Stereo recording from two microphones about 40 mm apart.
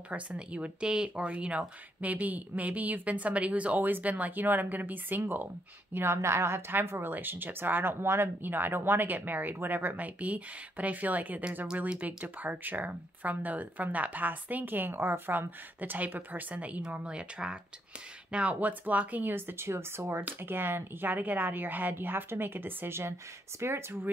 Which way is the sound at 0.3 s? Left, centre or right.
Right.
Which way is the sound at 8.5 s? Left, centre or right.
Right.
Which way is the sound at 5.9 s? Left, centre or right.
Right.